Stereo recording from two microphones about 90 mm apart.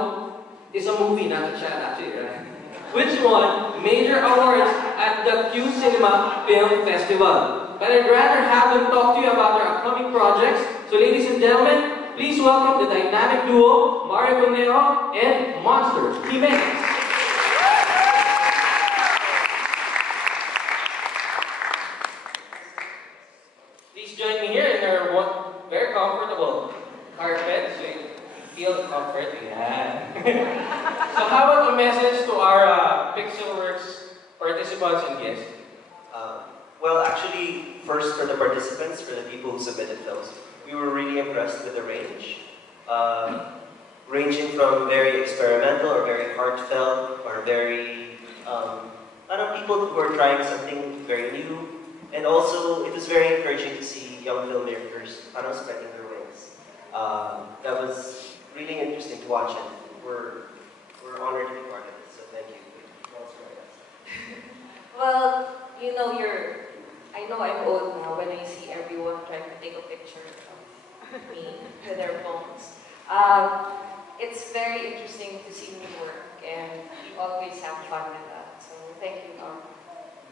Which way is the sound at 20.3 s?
10° right (ahead or behind).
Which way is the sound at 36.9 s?
15° right (ahead or behind).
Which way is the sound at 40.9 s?
15° right (ahead or behind).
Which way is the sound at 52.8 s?
15° right (ahead or behind).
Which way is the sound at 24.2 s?
10° right (ahead or behind).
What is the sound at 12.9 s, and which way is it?
A man's voice, 15° right (ahead or behind).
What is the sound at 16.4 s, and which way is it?
Applause, 10° right (ahead or behind).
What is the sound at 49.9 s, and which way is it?
A man's voice, 15° right (ahead or behind).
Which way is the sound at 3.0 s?
15° right (ahead or behind).